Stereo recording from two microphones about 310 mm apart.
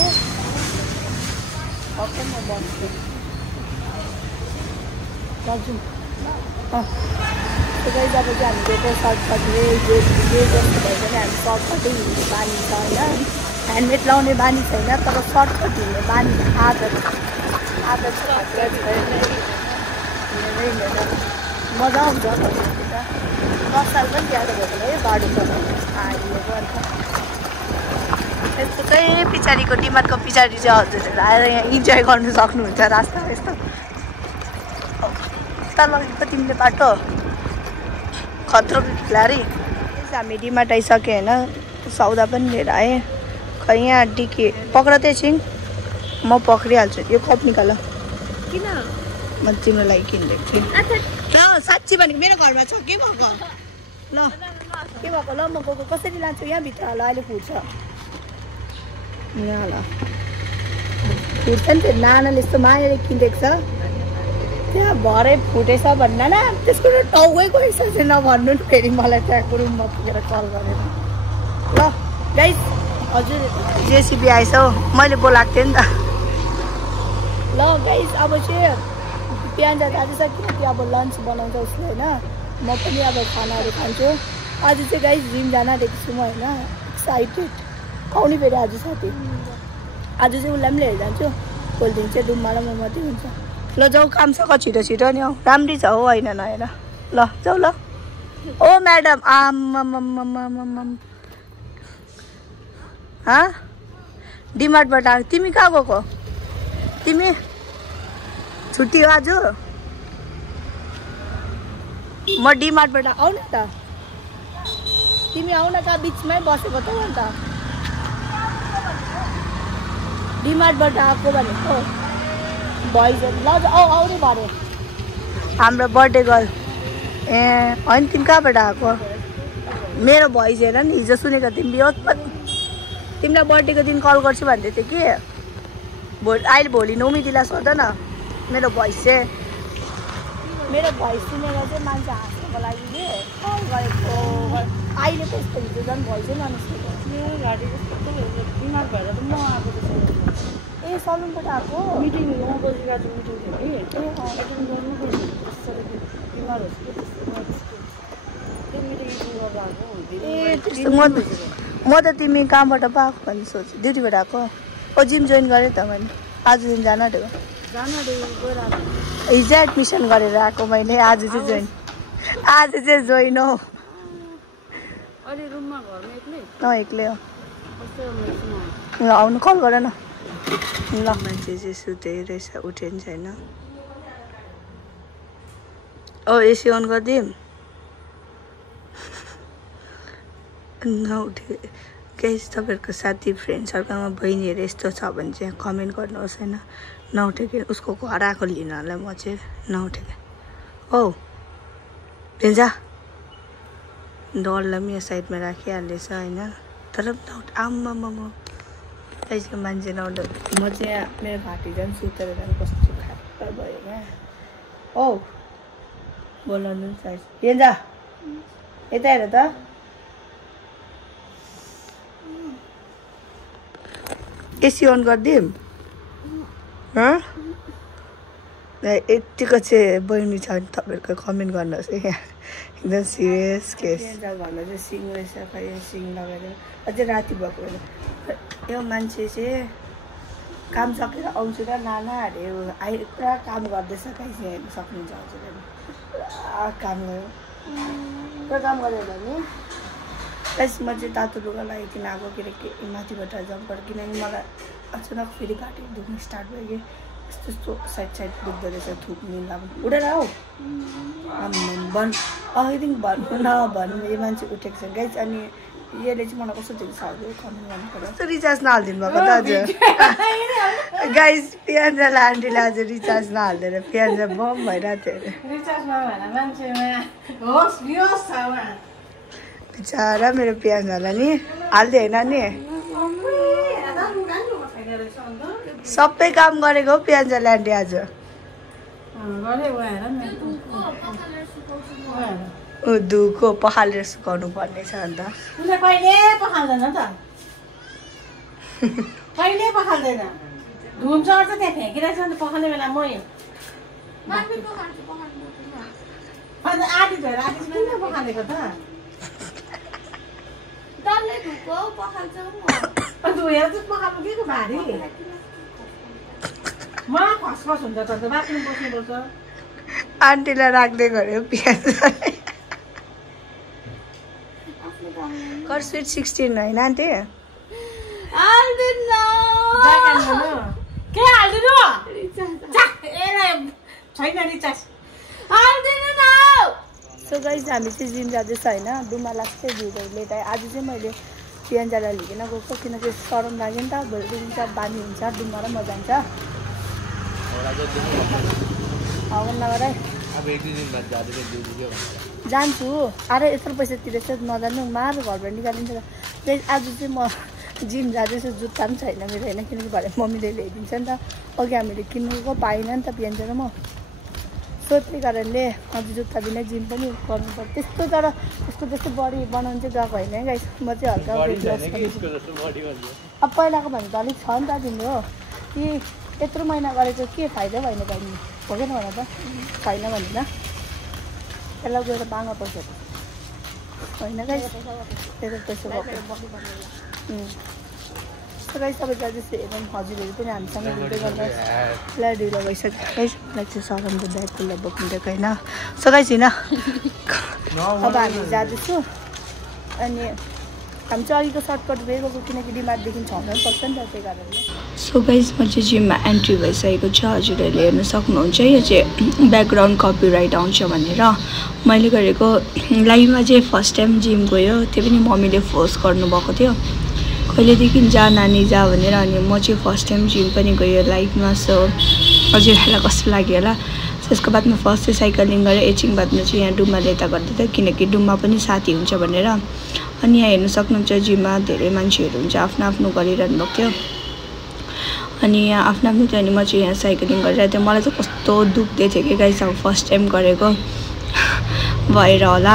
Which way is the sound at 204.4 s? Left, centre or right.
Centre.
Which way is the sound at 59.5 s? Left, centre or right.
Right.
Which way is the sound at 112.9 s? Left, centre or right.
Right.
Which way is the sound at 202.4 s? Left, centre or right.
Centre.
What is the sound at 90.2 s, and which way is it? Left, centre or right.
Speech, centre.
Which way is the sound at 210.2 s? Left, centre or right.
Right.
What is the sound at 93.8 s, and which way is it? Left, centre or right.
Speech, right.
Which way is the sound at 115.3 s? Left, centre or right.
Centre.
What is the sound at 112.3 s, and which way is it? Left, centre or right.
Speech, centre.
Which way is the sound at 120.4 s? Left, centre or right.
Centre.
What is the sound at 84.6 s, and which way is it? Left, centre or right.
Speech, centre.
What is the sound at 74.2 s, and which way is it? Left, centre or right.
Speech, centre.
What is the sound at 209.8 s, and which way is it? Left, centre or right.
Speech, centre.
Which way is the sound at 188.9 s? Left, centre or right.
Centre.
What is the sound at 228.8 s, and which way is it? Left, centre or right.
Speech, centre.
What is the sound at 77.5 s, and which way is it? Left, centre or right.
Speech, centre.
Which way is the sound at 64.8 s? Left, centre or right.
Centre.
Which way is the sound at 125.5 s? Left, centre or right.
Centre.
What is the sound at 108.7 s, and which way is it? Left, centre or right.
Speech, centre.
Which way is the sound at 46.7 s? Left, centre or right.
Centre.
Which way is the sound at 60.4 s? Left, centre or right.
Right.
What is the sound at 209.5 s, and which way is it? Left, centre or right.
Speech, centre.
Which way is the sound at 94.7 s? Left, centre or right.
Centre.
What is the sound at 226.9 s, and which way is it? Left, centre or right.
Speech, centre.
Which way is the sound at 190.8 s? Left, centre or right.
Centre.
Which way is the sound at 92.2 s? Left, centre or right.
Centre.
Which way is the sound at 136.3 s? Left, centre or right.
Centre.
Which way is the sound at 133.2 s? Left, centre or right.
Centre.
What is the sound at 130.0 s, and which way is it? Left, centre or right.
Speech, centre.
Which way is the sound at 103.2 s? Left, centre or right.
Centre.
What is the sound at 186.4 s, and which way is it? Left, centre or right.
Speech, centre.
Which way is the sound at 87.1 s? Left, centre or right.
Centre.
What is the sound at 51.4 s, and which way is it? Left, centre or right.
Speech, centre.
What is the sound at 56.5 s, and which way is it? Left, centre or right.
Speech, centre.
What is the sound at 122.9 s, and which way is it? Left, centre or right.
Speech, centre.